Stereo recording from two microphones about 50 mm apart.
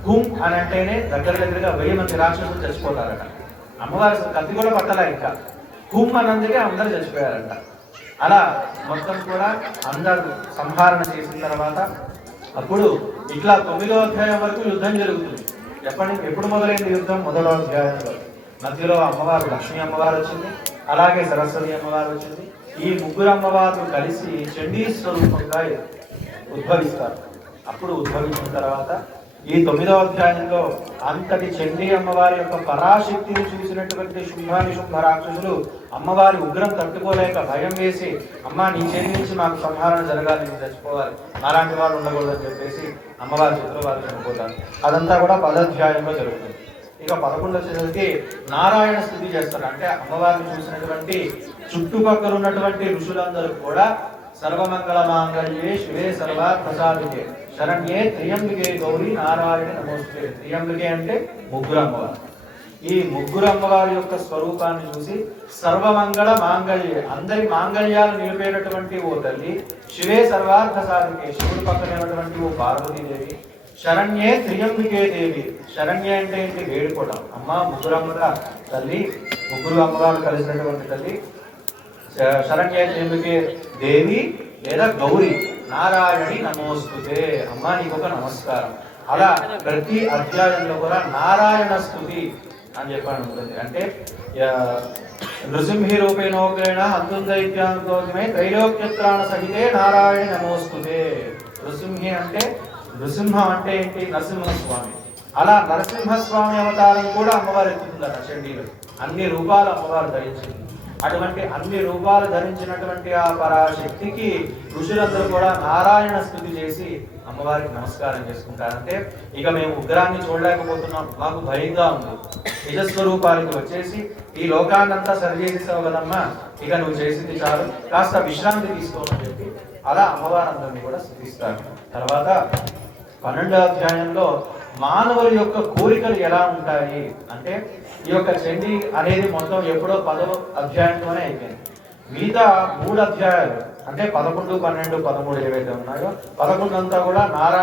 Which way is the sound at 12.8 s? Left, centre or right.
Centre.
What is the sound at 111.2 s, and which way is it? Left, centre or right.
Speech, centre.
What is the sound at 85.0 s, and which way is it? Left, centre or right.
A man's voice, centre.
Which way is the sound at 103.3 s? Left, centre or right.
Centre.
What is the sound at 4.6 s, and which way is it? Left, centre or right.
Speech, centre.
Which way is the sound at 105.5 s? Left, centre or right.
Centre.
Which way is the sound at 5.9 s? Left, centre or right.
Centre.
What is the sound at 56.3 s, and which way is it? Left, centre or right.
Speech, centre.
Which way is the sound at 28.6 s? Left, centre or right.
Centre.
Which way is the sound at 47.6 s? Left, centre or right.
Centre.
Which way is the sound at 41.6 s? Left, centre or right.
Centre.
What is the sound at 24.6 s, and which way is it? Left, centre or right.
A man's voice, centre.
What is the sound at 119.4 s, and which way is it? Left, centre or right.
Speech, centre.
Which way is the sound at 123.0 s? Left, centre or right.
Centre.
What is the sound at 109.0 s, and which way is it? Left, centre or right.
Speech, centre.